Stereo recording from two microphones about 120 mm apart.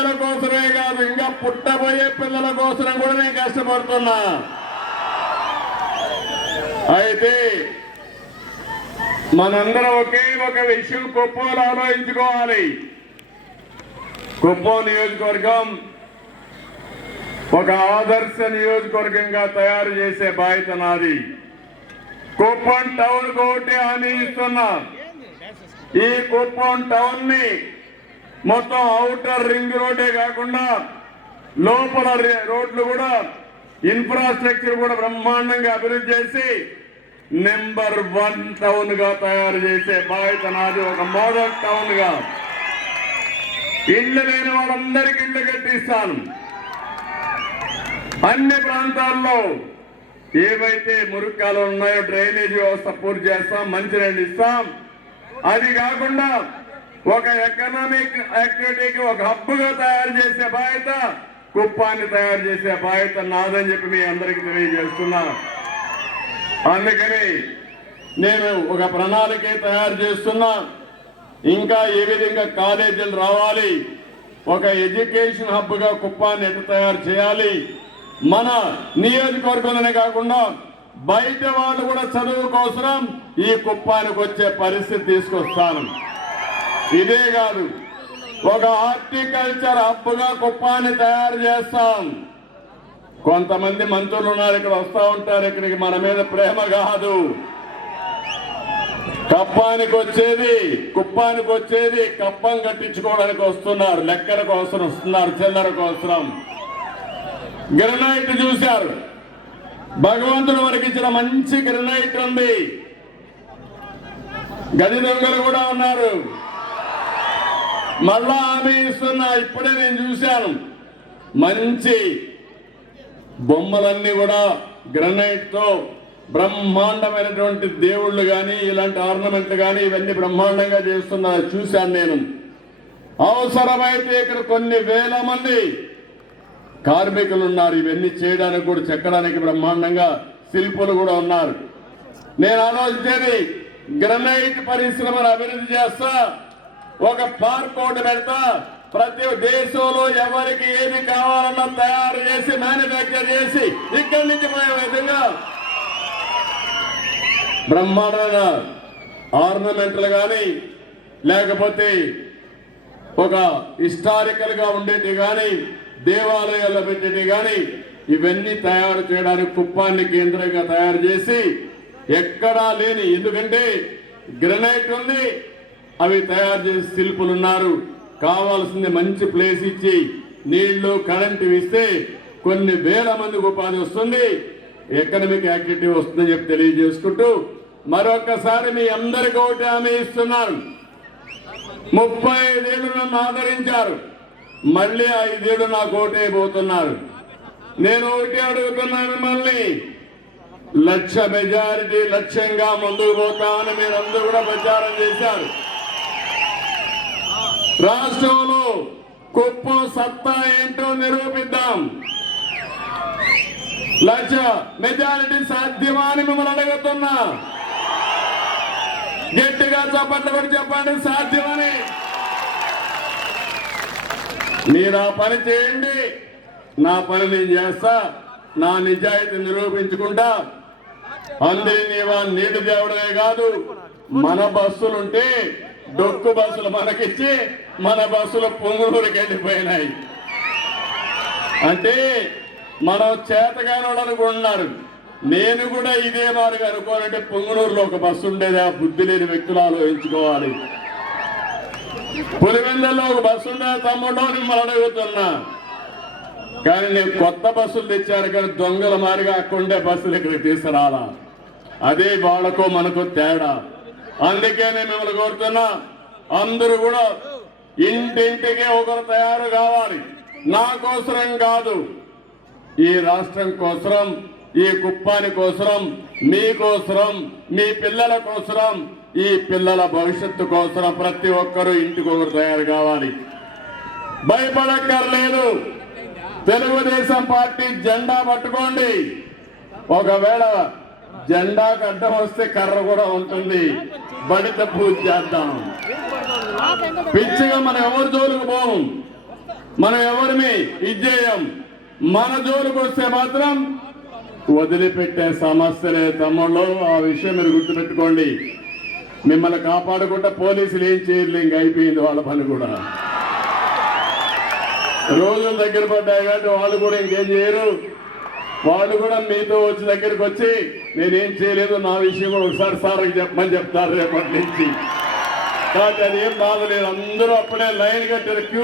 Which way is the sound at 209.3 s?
45° left (ahead or behind).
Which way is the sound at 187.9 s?
45° left (ahead or behind).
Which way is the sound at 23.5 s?
35° left (ahead or behind).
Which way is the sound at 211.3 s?
45° left (ahead or behind).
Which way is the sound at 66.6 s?
35° left (ahead or behind).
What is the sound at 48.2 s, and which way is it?
A man's voice, 40° left (ahead or behind).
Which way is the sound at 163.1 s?
45° left (ahead or behind).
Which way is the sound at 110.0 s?
45° left (ahead or behind).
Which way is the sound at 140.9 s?
40° left (ahead or behind).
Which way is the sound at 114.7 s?
45° left (ahead or behind).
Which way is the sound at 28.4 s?
20° left (ahead or behind).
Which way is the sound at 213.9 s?
45° left (ahead or behind).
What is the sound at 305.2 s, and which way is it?
A man's voice, 40° left (ahead or behind).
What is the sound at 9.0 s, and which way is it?
A man's voice, 30° left (ahead or behind).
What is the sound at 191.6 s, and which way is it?
A man's voice, 45° left (ahead or behind).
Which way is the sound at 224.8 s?
45° left (ahead or behind).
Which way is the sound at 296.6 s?
45° left (ahead or behind).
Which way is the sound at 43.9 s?
25° left (ahead or behind).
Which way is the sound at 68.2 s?
40° left (ahead or behind).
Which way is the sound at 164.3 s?
45° left (ahead or behind).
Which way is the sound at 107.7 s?
45° left (ahead or behind).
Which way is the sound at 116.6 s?
40° left (ahead or behind).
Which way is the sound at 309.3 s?
40° left (ahead or behind).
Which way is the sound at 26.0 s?
35° left (ahead or behind).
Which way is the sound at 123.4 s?
45° left (ahead or behind).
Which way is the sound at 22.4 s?
30° left (ahead or behind).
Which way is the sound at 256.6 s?
45° left (ahead or behind).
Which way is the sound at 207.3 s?
45° left (ahead or behind).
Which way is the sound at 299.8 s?
40° left (ahead or behind).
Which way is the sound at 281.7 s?
40° left (ahead or behind).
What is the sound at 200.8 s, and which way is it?
A man's voice, 45° left (ahead or behind).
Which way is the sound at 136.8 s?
40° left (ahead or behind).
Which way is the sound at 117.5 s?
45° left (ahead or behind).